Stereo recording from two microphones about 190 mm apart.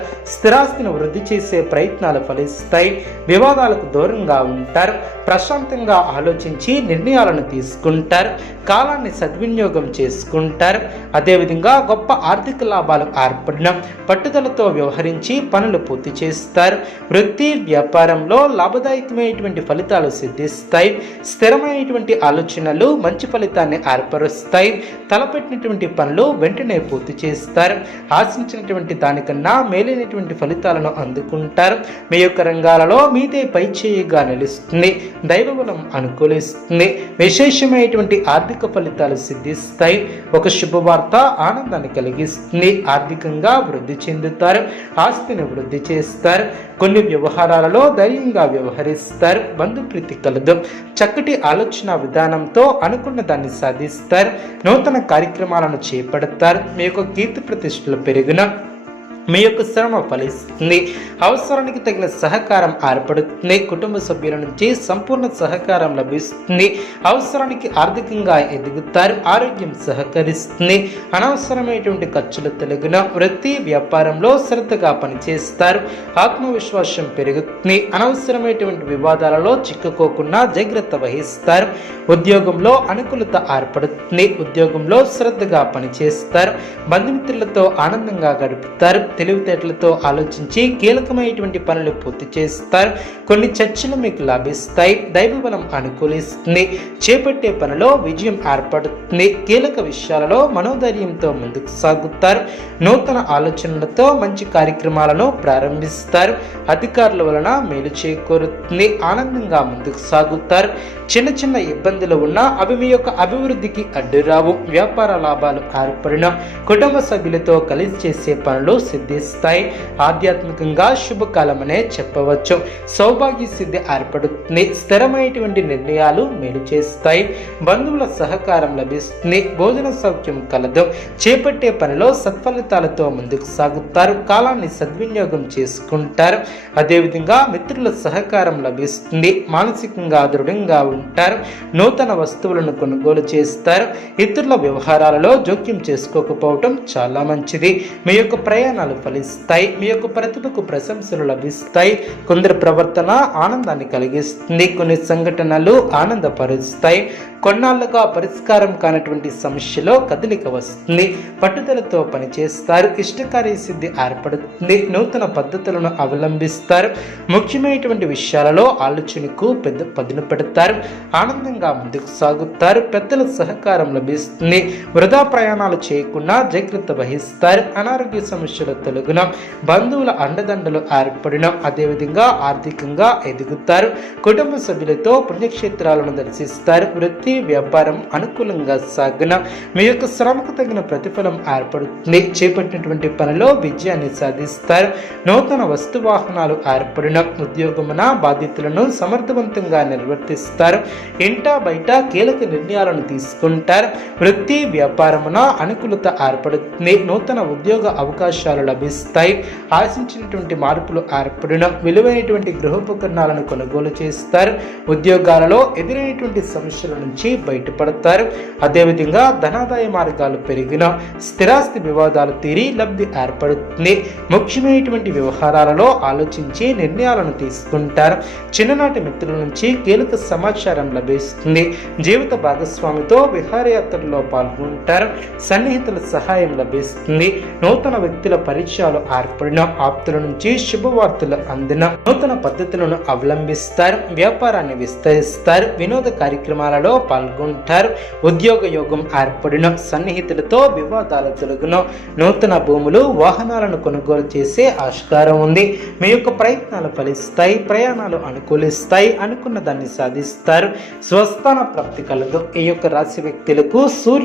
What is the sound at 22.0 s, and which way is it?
A man's voice, centre (ahead or behind).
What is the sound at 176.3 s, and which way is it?
Speech, 5° right (ahead or behind).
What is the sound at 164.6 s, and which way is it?
Speech, 15° right (ahead or behind).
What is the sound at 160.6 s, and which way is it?
Speech, 10° right (ahead or behind).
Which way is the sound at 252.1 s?
Centre (ahead or behind).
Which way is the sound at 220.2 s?
Centre (ahead or behind).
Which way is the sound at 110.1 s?
5° right (ahead or behind).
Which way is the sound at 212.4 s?
20° right (ahead or behind).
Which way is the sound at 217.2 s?
Centre (ahead or behind).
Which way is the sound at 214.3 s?
Centre (ahead or behind).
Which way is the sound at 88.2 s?
Centre (ahead or behind).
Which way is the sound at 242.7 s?
Centre (ahead or behind).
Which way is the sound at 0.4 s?
15° right (ahead or behind).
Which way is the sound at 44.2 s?
10° right (ahead or behind).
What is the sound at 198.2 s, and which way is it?
Speech, centre (ahead or behind).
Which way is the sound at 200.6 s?
Centre (ahead or behind).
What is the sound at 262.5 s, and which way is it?
Speech, 10° left (ahead or behind).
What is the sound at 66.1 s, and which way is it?
Speech, 5° left (ahead or behind).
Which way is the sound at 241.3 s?
10° right (ahead or behind).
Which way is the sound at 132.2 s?
Centre (ahead or behind).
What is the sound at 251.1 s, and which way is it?
A man's voice, 20° right (ahead or behind).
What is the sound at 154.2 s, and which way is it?
Speech, centre (ahead or behind).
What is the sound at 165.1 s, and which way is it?
Speech, centre (ahead or behind).